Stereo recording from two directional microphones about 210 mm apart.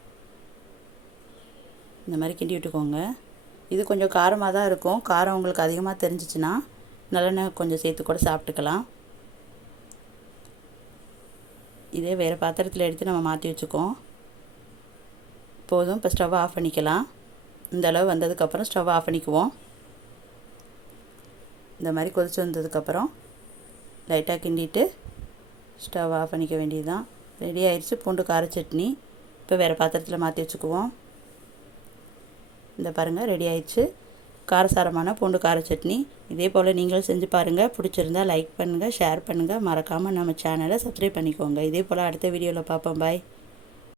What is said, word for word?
இந்த மாதிரி கிண்டி விட்டுக்கோங்க. இது கொஞ்சம் காரமாக தான் இருக்கும். காரம் உங்களுக்கு அதிகமாக தெரிஞ்சிச்சுன்னா நல்லெண்ணெய் கொஞ்சம் சேர்த்து கூட சாப்பிட்டுக்கலாம். இதே வேறு பாத்திரத்தில் எடுத்து நம்ம மாற்றி வச்சுக்கோம். போதும். இப்போ ஸ்டவ் ஆஃப் பண்ணிக்கலாம். இந்த அளவு வந்ததுக்கப்புறம் ஸ்டவ் ஆஃப் பண்ணிக்குவோம். இந்த மாதிரி கொதிச்சு வந்ததுக்கப்புறம் லைட்டாக கிண்டிட்டு ஸ்டவ் ஆஃப் பண்ணிக்க வேண்டியது தான். ரெடி ஆயிடுச்சு பூண்டு கார சட்னி. இப்போ வேறு பாத்திரத்தில் மாற்றி வச்சுக்குவோம். இந்த பாருங்கள் ரெடி ஆயிடுச்சு காரசாரமான பூண்டு கார சட்னி. இதே போல் நீங்களும் செஞ்சு பாருங்கள். பிடிச்சிருந்தால் லைக் பண்ணுங்கள், ஷேர் பண்ணுங்கள். மறக்காமல் நம்ம சேனலை சப்ஸ்கிரைப் பண்ணிக்கோங்க. இதே போல் அடுத்த வீடியோவில் பார்ப்போம். பாய்.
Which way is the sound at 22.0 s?
15° right (ahead or behind).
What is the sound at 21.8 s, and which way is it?
Speech, 10° right (ahead or behind).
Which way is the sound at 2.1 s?
25° right (ahead or behind).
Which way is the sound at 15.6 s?
20° right (ahead or behind).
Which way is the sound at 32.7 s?
20° right (ahead or behind).